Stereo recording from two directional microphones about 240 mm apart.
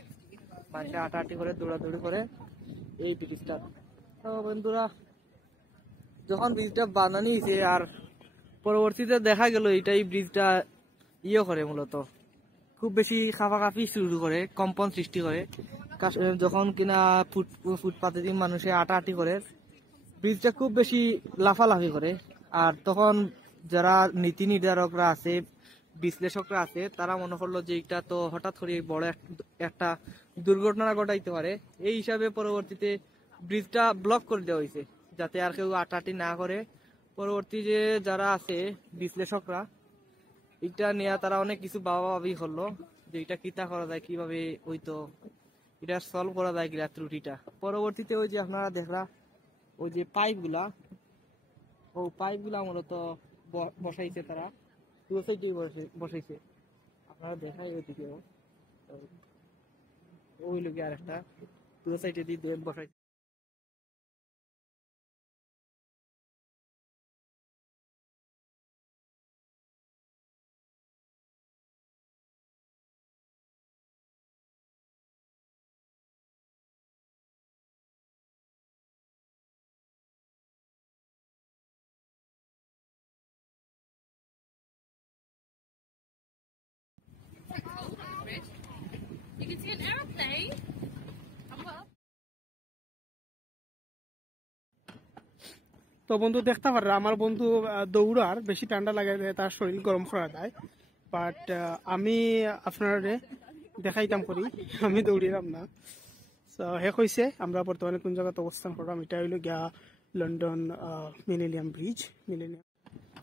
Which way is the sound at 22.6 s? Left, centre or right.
Centre.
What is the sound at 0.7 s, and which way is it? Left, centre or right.
Speech, centre.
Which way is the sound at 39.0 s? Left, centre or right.
Centre.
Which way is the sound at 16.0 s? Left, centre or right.
Centre.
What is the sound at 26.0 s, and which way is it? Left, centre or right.
Speech, centre.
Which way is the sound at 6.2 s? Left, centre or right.
Centre.